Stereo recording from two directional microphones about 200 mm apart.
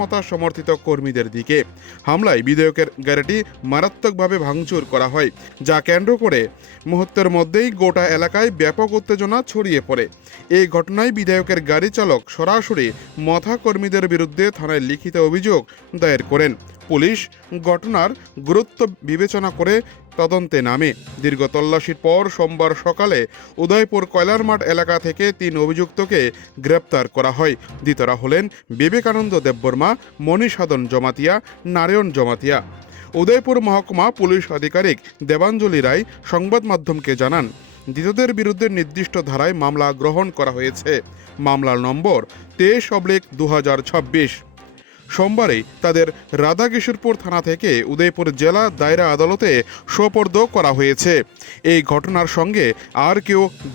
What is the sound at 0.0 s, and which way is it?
Speech, 50° left (ahead or behind).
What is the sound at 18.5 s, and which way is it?
Speech, 50° left (ahead or behind).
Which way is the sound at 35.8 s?
50° left (ahead or behind).